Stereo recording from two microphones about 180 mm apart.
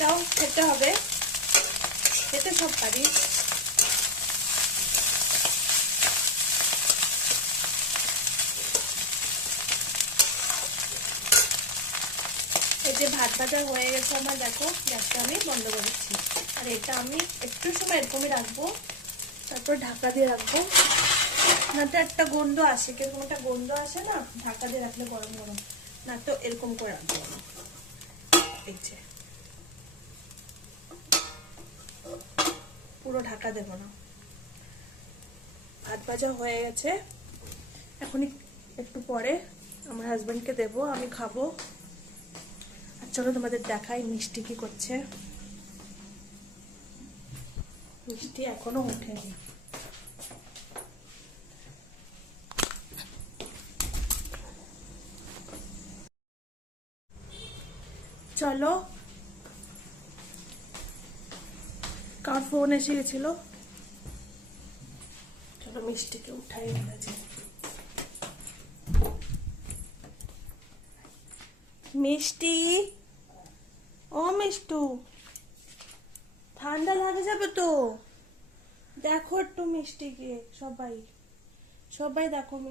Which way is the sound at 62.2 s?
5° left (ahead or behind).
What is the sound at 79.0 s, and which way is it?
A woman's voice, 55° right (ahead or behind).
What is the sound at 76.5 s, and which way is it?
A woman's voice, 15° left (ahead or behind).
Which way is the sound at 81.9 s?
40° right (ahead or behind).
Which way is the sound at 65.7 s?
15° left (ahead or behind).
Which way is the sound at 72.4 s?
15° right (ahead or behind).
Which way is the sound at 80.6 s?
30° right (ahead or behind).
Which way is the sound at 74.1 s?
Centre (ahead or behind).